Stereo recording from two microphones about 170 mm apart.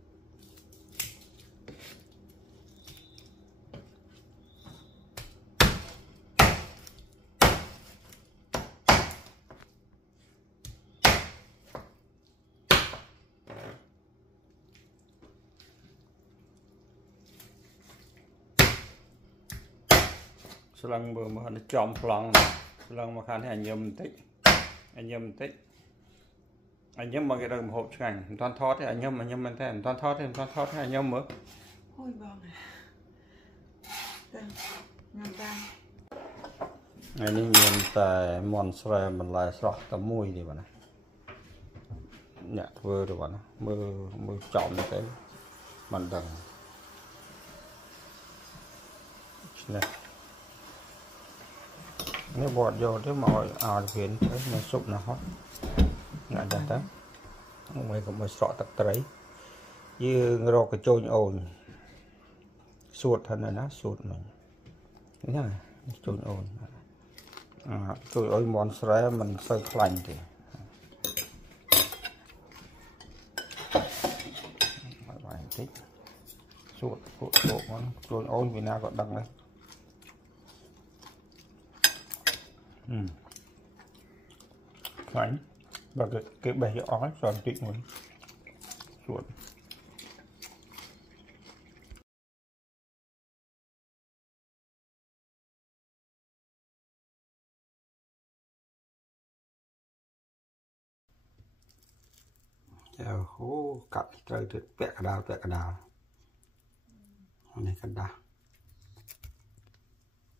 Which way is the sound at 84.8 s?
5° left (ahead or behind).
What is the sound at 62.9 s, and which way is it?
Speech, 5° left (ahead or behind).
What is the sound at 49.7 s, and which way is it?
Stir, 10° right (ahead or behind).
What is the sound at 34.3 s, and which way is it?
Speech, 15° left (ahead or behind).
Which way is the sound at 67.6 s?
5° left (ahead or behind).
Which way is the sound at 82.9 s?
10° left (ahead or behind).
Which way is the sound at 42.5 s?
10° right (ahead or behind).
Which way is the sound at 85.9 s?
5° left (ahead or behind).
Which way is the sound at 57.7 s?
Centre (ahead or behind).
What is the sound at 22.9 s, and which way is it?
Speech, 5° right (ahead or behind).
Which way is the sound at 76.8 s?
Centre (ahead or behind).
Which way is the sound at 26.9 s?
5° right (ahead or behind).